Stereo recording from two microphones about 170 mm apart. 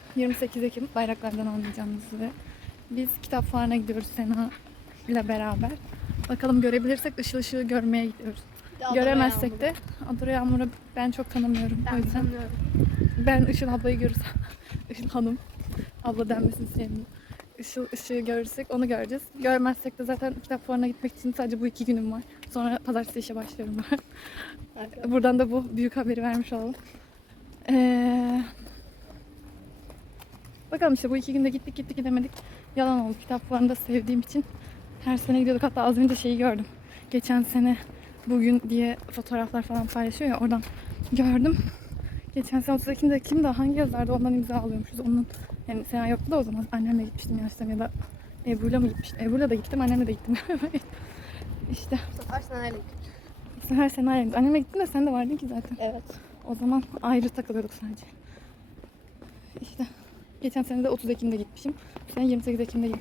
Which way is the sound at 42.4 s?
10° right (ahead or behind).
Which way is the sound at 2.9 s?
5° left (ahead or behind).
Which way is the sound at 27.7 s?
5° right (ahead or behind).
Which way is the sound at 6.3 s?
5° left (ahead or behind).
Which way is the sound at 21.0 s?
Centre (ahead or behind).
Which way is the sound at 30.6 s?
10° right (ahead or behind).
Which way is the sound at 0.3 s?
10° left (ahead or behind).